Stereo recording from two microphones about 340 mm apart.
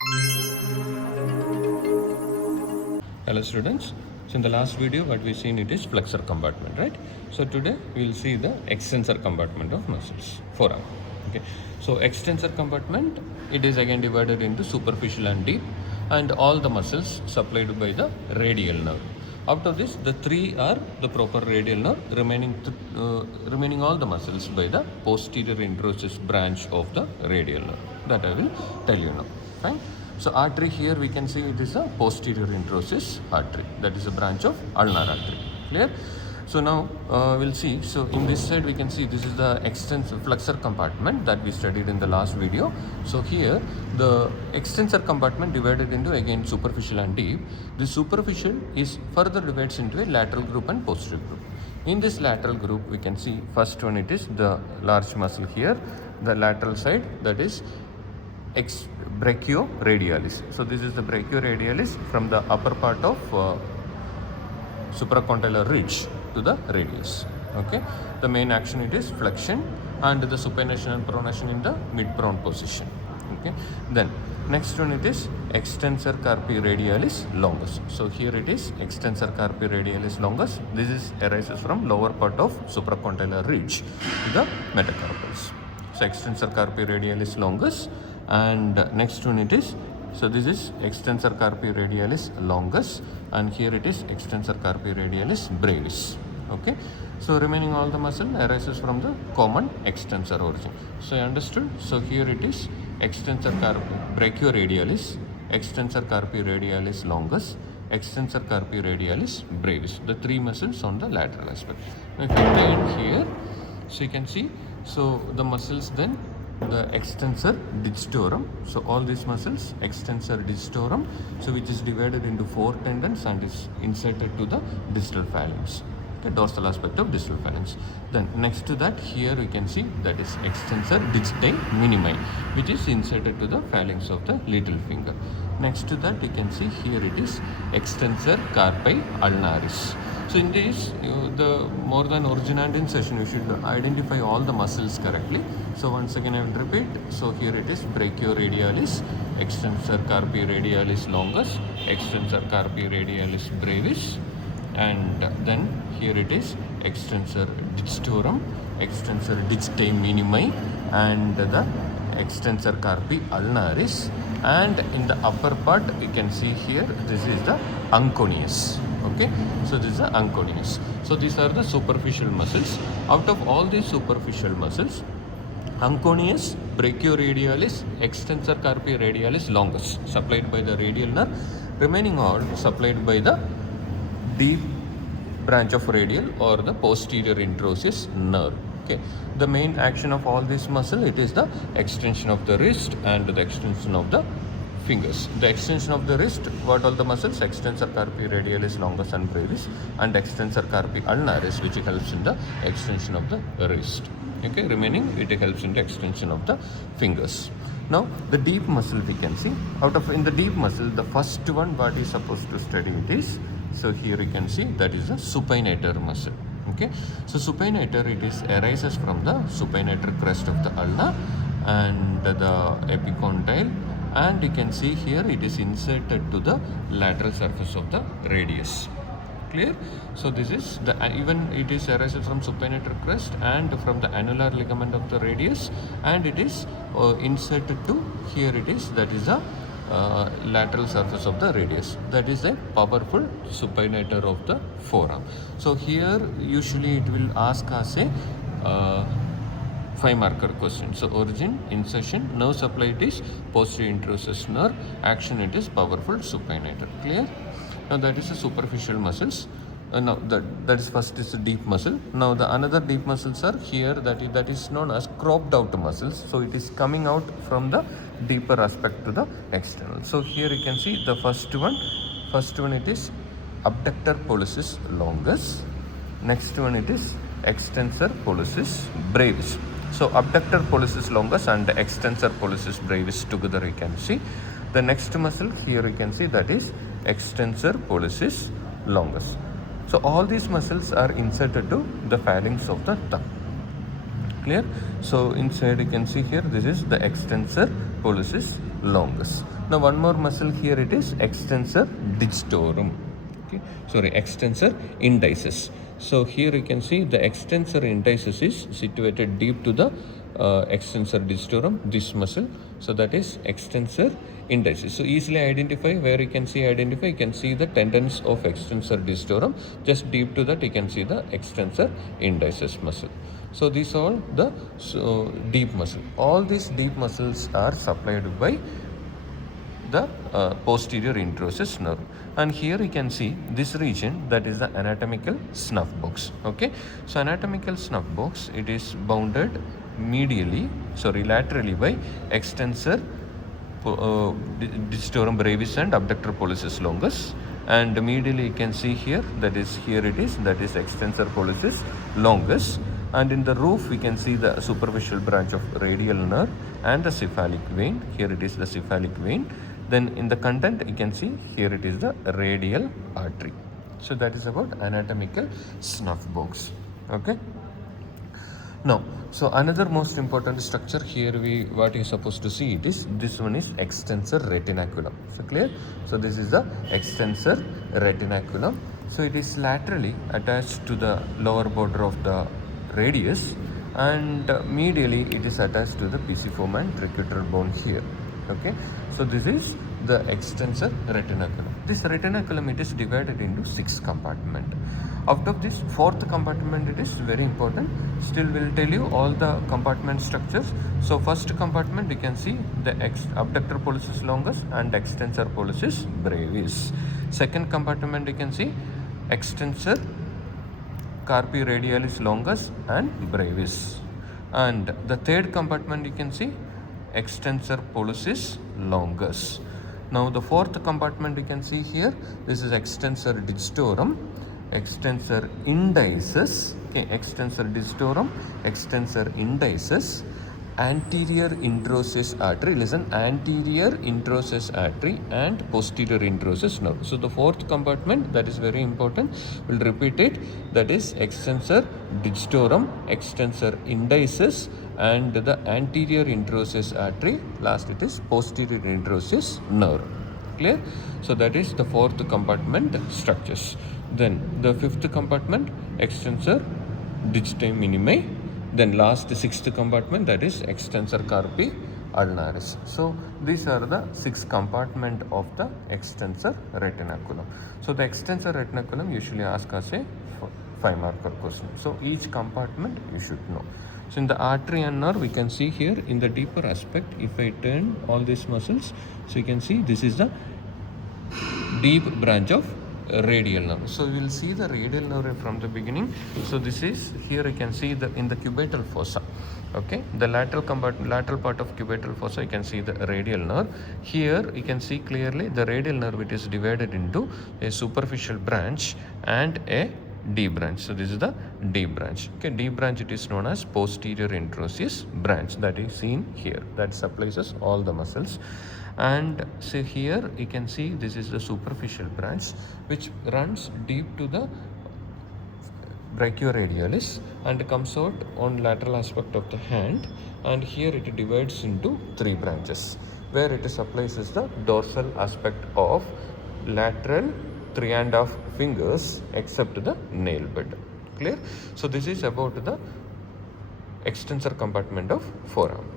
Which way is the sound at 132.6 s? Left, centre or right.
Centre.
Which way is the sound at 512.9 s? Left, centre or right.
Centre.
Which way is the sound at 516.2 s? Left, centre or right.
Centre.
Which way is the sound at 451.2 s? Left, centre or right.
Centre.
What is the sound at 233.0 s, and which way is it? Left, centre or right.
Speech, centre.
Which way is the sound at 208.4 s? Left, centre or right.
Centre.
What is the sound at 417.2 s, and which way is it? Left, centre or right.
Speech, centre.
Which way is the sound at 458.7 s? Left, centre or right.
Centre.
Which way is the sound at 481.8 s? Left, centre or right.
Centre.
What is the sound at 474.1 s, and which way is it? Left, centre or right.
Speech, centre.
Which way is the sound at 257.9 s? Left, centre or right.
Centre.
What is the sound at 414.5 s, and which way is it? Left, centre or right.
Speech, centre.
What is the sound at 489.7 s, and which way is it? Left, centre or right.
Speech, centre.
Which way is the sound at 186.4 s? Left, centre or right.
Centre.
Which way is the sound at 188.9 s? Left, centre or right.
Centre.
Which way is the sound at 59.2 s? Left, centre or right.
Centre.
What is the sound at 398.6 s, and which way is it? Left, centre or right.
Speech, centre.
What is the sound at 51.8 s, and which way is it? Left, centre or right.
Speech, centre.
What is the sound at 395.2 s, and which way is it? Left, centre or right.
Speech, centre.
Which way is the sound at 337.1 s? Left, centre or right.
Centre.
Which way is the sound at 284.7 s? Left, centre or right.
Centre.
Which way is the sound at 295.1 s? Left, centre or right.
Centre.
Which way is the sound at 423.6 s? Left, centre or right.
Centre.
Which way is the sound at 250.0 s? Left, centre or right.
Centre.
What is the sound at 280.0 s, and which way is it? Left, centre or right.
Speech, centre.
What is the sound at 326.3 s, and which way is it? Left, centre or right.
Speech, centre.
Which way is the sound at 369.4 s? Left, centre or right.
Centre.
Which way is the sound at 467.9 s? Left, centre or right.
Centre.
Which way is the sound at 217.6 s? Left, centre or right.
Centre.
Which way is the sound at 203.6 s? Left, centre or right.
Centre.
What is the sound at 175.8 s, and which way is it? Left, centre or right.
Speech, centre.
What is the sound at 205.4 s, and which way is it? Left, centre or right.
Speech, centre.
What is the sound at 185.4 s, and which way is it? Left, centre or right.
Speech, centre.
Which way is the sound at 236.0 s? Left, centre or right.
Centre.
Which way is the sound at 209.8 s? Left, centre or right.
Centre.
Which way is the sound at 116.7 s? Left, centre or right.
Centre.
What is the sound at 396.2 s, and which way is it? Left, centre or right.
Speech, centre.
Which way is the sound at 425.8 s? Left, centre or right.
Centre.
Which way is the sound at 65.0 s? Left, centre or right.
Centre.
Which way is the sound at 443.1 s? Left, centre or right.
Centre.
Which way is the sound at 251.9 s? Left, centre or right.
Centre.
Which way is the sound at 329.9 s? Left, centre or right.
Centre.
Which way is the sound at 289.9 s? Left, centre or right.
Centre.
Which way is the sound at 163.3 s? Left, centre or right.
Centre.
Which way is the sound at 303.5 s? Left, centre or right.
Left.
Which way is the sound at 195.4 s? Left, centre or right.
Centre.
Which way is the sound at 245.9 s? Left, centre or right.
Centre.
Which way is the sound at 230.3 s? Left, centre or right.
Centre.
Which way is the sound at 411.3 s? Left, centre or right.
Centre.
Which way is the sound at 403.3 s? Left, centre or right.
Centre.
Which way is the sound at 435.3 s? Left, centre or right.
Centre.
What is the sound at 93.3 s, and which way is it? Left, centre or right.
Speech, centre.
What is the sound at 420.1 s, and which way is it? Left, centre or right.
Speech, centre.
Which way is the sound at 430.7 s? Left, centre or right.
Centre.